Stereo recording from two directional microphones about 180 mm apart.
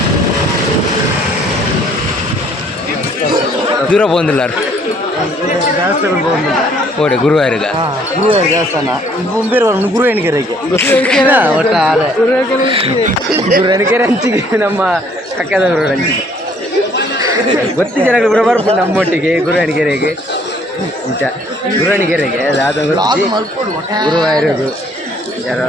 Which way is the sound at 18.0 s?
10° right (ahead or behind).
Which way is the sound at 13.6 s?
20° right (ahead or behind).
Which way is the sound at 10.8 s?
10° left (ahead or behind).